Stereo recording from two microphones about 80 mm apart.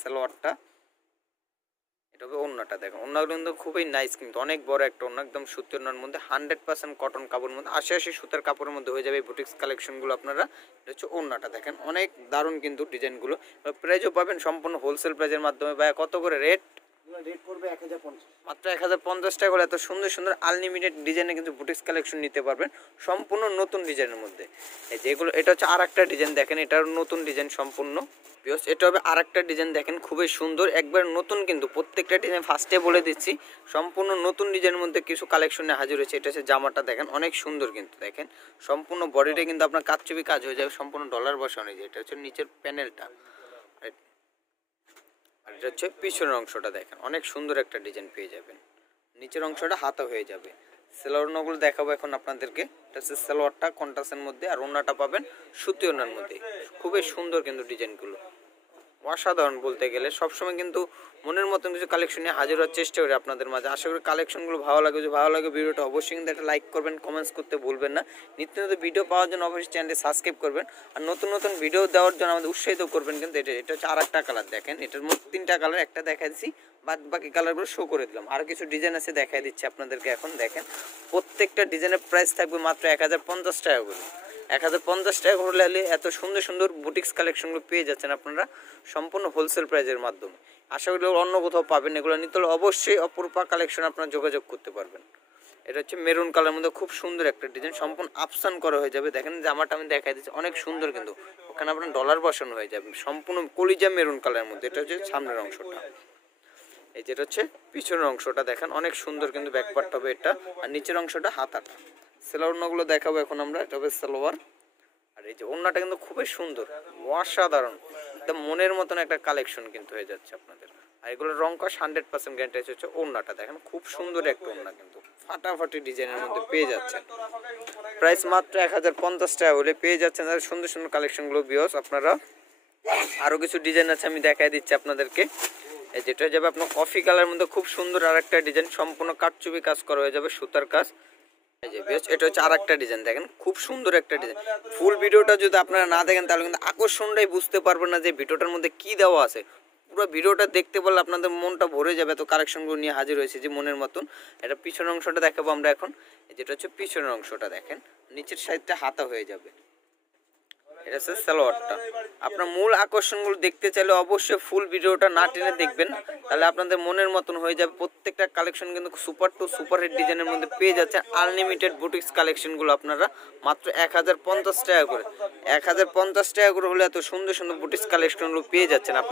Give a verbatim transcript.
সালোয়ারটা, এটা হবে ওড়নাটা। দেখেন ওড়নাগুলো কিন্তু খুবই নাইস, কিন্তু অনেক বড় একটা ওড়না, একদম সুতি ওড়নার মধ্যে হান্ড্রেড পার্সেন্ট কটন কাপড়ের মধ্যে, আশি আশি সুতার কাপড়ের মধ্যে হয়ে যাবে এই বুটিক্স কালেকশনগুলো আপনারা। এটা হচ্ছে ওড়নাটা, দেখেন অনেক দারুণ কিন্তু ডিজাইনগুলো। প্রাইসও পাবেন সম্পূর্ণ হোলসেল প্রাইজের মাধ্যমে। ভাই কত করে রেট? রেট পড়বে এক হাজার পঞ্চাশ, মাত্র এক হাজার পঞ্চাশ টাকা করে এত সুন্দর সুন্দর আনলিমিটেড ডিজাইনে কিন্তু বুটিক্স কালেকশন নিতে পারবেন, সম্পূর্ণ নতুন ডিজাইনের মধ্যে। এই যে এগুলো, এটা হচ্ছে আর একটা ডিজাইন, দেখেন এটার নতুন ডিজাইন সম্পূর্ণ। এটা হবে আর একটা ডিজাইন, দেখেন খুবই সুন্দর, একবার নতুন, কিন্তু প্রত্যেকটা ডিজাইন ফার্স্টে বলে দিচ্ছি সম্পূর্ণ নতুন ডিজাইনের মধ্যে কিছু কালেকশনে হাজির হয়েছে। এটা হচ্ছে জামাটা, দেখেন অনেক সুন্দর, কিন্তু দেখেন সম্পূর্ণ বডিটা কিন্তু আপনার কাচচুপি কাজ হয়ে যাবে, সম্পূর্ণ ডলার বসানো। এটা হচ্ছে নিচের প্যানেলটা, আর এটা হচ্ছে পিছনের অংশটা, দেখেন অনেক সুন্দর একটা ডিজাইন পেয়ে যাবেন। নিচের অংশটা হাতা হয়ে যাবে। সালোয়ারগুলো দেখাবো এখন আপনাদেরকে। এটা হচ্ছে সালোয়ারটা কন্ট্রাস্টের মধ্যে, আর ওড়নাটা পাবেন সুতি ওড়নার মধ্যে। খুবই সুন্দর কিন্তু ডিজাইনগুলো, অসাধারণ বলতে গেলে। সবসময় কিন্তু মনের মতন কিছু কালেকশন নিয়ে হাজির হওয়ার চেষ্টা করি আপনাদের মাঝে। আশা করি কালেকশনগুলো ভালো লাগে। যদি ভালো লাগে ভিডিওটা অবশ্যই কিন্তু একটা লাইক করবেন, কমেন্টস করতে ভুলবেন না। নিত্য নতুন ভিডিও পাওয়ার জন্য অবশ্যই চ্যানেলটি সাবস্ক্রাইব করবেন, আর নতুন নতুন ভিডিও দেওয়ার জন্য আমাদের উৎসাহিত করবেন। কিন্তু এটা এটা হচ্ছে আর একটা কালার, দেখেন এটার মধ্যে তিনটা কালার, একটা দেখাই দিচ্ছি, বাদ বাকি কালারগুলো শো করে দিলাম। আর কিছু ডিজাইন আছে দেখাই দিচ্ছি আপনাদেরকে এখন। দেখেন প্রত্যেকটা ডিজাইনের প্রাইস থাকবে মাত্র এক হাজার পঞ্চাশ টাকা করে। এক হাজার পঞ্চাশ টাকা করে এত সুন্দর সুন্দর বুটিক্স কালেকশনগুলো পেয়ে যাচ্ছেন আপনারা সম্পূর্ণ হোলসেল প্রাইজের মাধ্যমে। আশা করি অন্য কোথাও পাবেন। এগুলো নিতে হলে অবশ্যই অপরূপা কালেকশন আপনারা যোগাযোগ করতে পারবেন। এটা হচ্ছে মেরুন কালারের মধ্যে খুব সুন্দর একটা ডিজাইন, সম্পূর্ণ আপসান করা হয়ে যাবে। দেখেন জামাটা আমি দেখাই দিচ্ছি, অনেক সুন্দর, কিন্তু ওখানে আপনার ডলার বসানো হয়ে যাবে, সম্পূর্ণ কলিজা মেরুন কালারের মধ্যে। এটা হচ্ছে সামনের অংশটা, এই যেটা হচ্ছে পিছনের অংশটা, দেখেন অনেক সুন্দর কিন্তু ব্যাকপার্ট হবে এটা, আর নিচের অংশটা হাতাটা। সালোয়ারগুলো দেখাবো এখন আমরা। এটা হবে সালোয়ার, আর এই যে ওড়নাটা কিন্তু খুবই সুন্দর, অসাধারণ, একদম মনের মতন একটা কালেকশন কিন্তু হয়ে যাচ্ছে আপনাদের। আর এগুলোর রং কস হান্ড্রেড পার্সেন্ট গ্যারান্টি হচ্ছে। ওড়নাটা দেখেন খুব সুন্দর একটা ওড়না, কিন্তু ফাটাফাটি ডিজাইনের মধ্যে পেয়ে যাচ্ছেন। প্রাইস মাত্র এক হাজার পঞ্চাশ টাকা হলে পেয়ে যাচ্ছেন তাদের সুন্দর সুন্দর কালেকশনগুলো। বিয়স আপনারা আরও কিছু ডিজাইন আছে, আমি দেখাই দিচ্ছি আপনাদেরকে। এই যেটা যাবে আপনার কফি কালারের মধ্যে খুব সুন্দর আর একটা ডিজাইন, সম্পূর্ণ কাটচুপি কাজ করা হয়ে যাবে, সুতার কাজ। এই যে বেশ, এটা হচ্ছে আর একটা ডিজাইন, দেখেন খুব সুন্দর একটা ডিজাইন। ফুল ভিডিওটা যদি আপনারা না দেখেন তাহলে কিন্তু আকর্ষণটাই বুঝতে পারবেন না যে ভিডিওটার মধ্যে কি দেওয়া আছে। পুরো ভিডিওটা দেখতে পারলে আপনাদের মনটা ভরে যাবে, এত কালেকশনগুলো নিয়ে হাজির হয়েছে যে মনের মতন। এটা পিছনের অংশটা দেখাবো আমরা এখন। যেটা হচ্ছে পিছনের অংশটা, দেখেন নিচের সাইডটা হাতা হয়ে যাবে। এটা হচ্ছে সালোয়ারটা। আপনার মূল আকর্ষণগুলো দেখতে চাইলে অবশ্যই ফুল ভিডিওটা না টেনে দেখবেন, তাহলে আপনাদের মনের মতন হয়ে যাবে। প্রত্যেকটা কালেকশন কিন্তু সুপার টু সুপার হিট ডিজাইনের মধ্যে পেয়ে যাচ্ছেন। আনলিমিটেড বুটিক্স কালেকশনগুলো আপনারা মাত্র এক হাজার পঞ্চাশ টাকা করে। এক হাজার পঞ্চাশ টাকা করে হলে এত সুন্দর সুন্দর বুটিক্স কালেকশনগুলো পেয়ে যাচ্ছেন।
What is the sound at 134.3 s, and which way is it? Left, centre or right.
Speech, right.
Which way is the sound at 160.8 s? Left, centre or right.
Right.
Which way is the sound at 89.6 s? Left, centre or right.
Right.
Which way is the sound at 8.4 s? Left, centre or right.
Centre.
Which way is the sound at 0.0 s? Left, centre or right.
Centre.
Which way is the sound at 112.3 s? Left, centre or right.
Centre.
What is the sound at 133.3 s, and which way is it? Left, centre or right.
Speech, centre.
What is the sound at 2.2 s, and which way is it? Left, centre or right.
Speech, centre.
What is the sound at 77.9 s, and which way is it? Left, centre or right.
Speech, centre.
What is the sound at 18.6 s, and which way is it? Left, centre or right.
Speech, centre.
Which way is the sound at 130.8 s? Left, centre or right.
Right.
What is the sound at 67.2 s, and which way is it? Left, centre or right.
Speech, right.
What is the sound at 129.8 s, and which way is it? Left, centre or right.
Speech, right.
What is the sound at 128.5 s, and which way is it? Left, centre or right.
Speech, right.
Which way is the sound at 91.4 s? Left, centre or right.
Right.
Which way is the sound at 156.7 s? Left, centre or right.
Centre.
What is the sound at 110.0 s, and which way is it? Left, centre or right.
Speech, centre.